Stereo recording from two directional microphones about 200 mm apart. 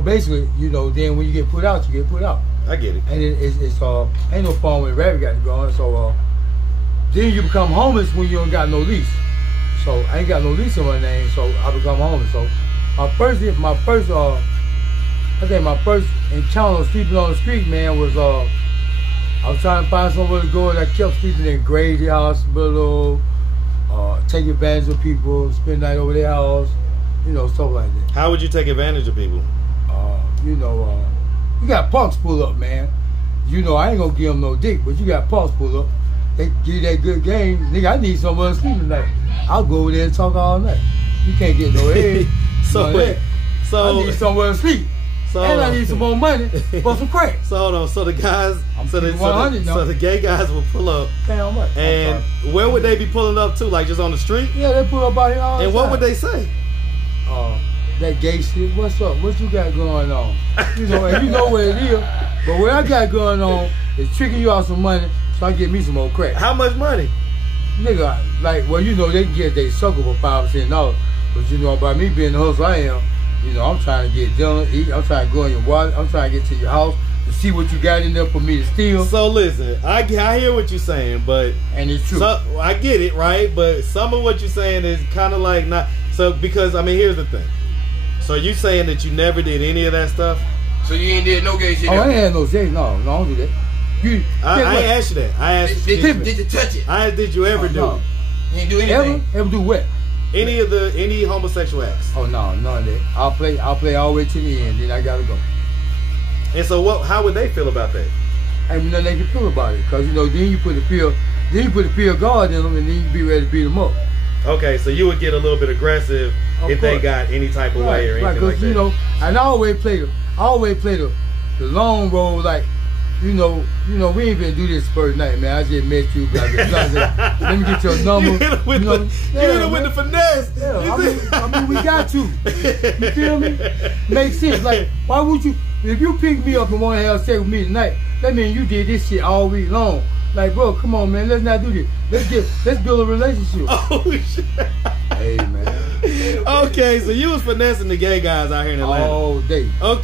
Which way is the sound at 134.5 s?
30° right (ahead or behind).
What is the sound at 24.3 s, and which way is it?
Speech, centre (ahead or behind).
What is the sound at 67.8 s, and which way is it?
Speech, 5° right (ahead or behind).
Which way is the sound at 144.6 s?
25° right (ahead or behind).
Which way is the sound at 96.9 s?
20° right (ahead or behind).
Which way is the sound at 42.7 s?
30° right (ahead or behind).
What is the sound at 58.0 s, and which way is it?
Speech, centre (ahead or behind).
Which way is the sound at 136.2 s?
10° right (ahead or behind).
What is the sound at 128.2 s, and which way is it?
Speech, 25° right (ahead or behind).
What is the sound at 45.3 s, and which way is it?
Speech, 25° right (ahead or behind).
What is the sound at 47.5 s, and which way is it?
Speech, 25° right (ahead or behind).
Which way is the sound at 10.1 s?
Centre (ahead or behind).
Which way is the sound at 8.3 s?
5° left (ahead or behind).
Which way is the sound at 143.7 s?
25° right (ahead or behind).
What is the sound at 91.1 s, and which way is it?
Speech, 10° left (ahead or behind).